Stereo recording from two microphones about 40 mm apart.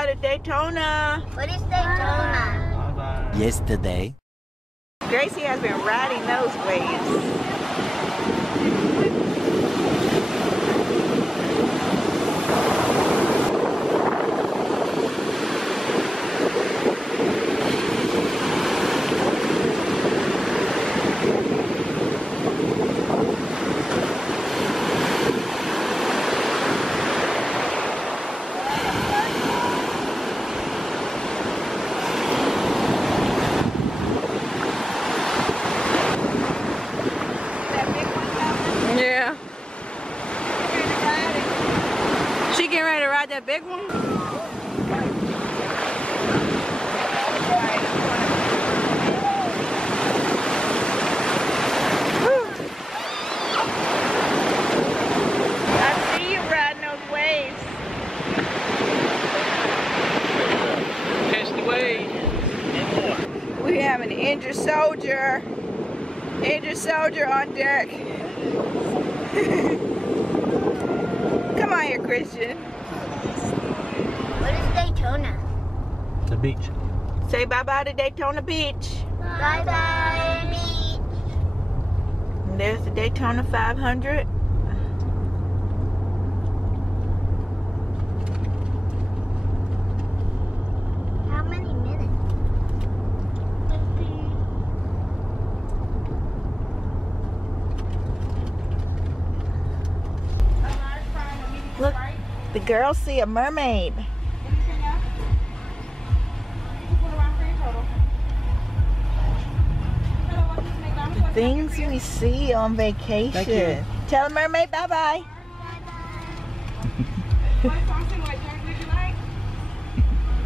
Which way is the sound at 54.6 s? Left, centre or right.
Left.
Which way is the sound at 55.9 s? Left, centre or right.
Centre.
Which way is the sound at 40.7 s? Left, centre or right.
Left.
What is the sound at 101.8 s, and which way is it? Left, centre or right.
Speech, centre.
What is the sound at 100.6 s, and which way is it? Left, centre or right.
Vehicle, centre.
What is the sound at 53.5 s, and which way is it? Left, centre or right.
Ocean, centre.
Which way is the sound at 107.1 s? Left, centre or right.
Centre.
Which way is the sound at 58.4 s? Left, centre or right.
Centre.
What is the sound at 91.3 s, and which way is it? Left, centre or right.
Vehicle, centre.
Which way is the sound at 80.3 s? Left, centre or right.
Centre.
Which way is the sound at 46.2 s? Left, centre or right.
Left.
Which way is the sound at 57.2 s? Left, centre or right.
Right.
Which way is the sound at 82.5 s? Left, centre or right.
Centre.